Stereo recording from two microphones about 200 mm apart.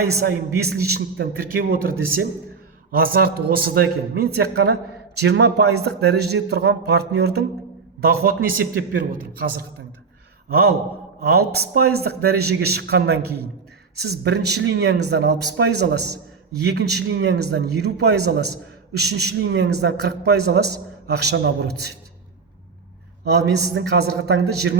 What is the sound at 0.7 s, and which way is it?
A man's voice, 55° right (ahead or behind).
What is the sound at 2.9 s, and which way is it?
A man's voice, 50° right (ahead or behind).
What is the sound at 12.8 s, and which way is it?
A man's voice, 55° right (ahead or behind).